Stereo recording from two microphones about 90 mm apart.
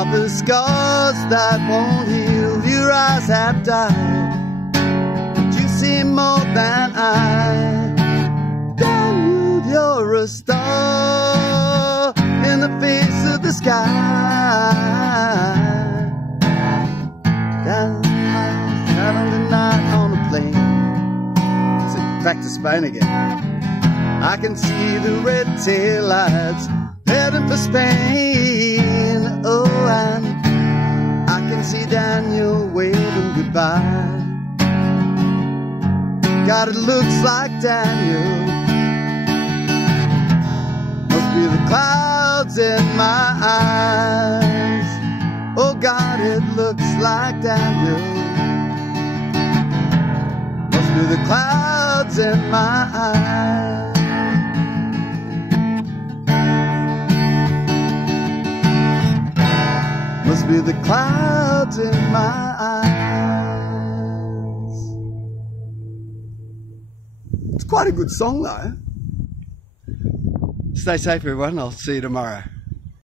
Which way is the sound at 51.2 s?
35° left (ahead or behind).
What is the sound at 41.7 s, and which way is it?
Music, 40° left (ahead or behind).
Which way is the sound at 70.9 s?
45° left (ahead or behind).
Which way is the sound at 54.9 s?
30° right (ahead or behind).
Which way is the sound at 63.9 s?
35° left (ahead or behind).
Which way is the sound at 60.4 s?
40° left (ahead or behind).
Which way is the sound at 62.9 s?
35° right (ahead or behind).